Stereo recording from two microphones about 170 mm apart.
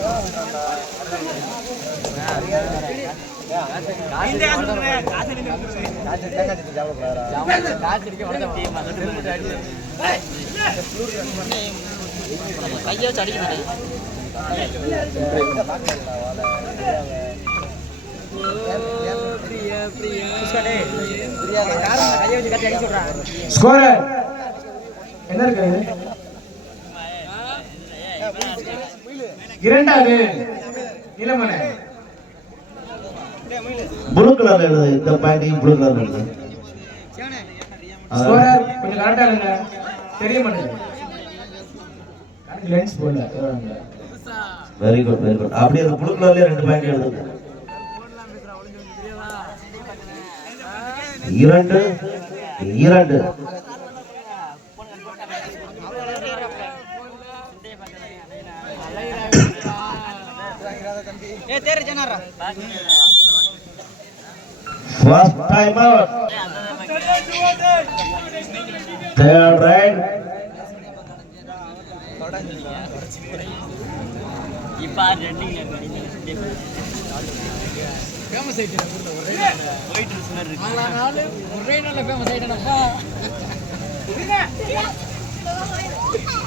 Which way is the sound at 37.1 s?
80° left.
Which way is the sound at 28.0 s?
40° left (ahead or behind).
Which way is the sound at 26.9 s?
40° left (ahead or behind).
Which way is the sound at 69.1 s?
25° left (ahead or behind).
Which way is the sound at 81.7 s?
40° left (ahead or behind).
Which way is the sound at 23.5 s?
25° left (ahead or behind).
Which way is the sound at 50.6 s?
15° left (ahead or behind).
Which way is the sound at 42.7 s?
20° left (ahead or behind).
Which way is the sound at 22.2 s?
90° left.